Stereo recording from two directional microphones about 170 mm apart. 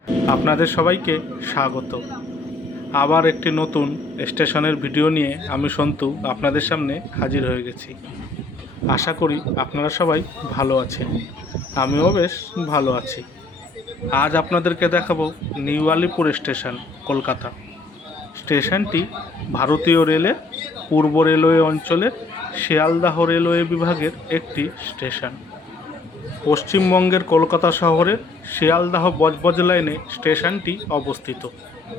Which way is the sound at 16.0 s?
10° left (ahead or behind).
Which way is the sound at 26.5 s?
15° left (ahead or behind).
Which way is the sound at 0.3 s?
15° left (ahead or behind).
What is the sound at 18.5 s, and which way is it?
Speech, 15° left (ahead or behind).